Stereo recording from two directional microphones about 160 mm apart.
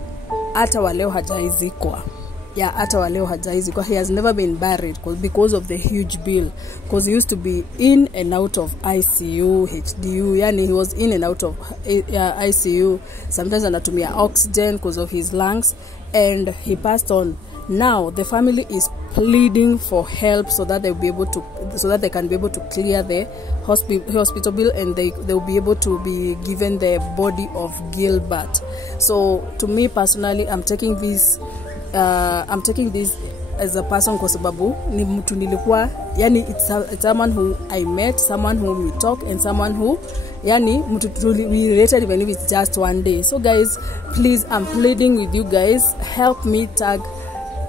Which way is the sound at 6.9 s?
15° left (ahead or behind).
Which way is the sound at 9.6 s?
20° left (ahead or behind).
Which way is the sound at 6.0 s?
30° left (ahead or behind).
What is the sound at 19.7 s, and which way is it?
Speech, 25° left (ahead or behind).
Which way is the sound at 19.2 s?
35° left (ahead or behind).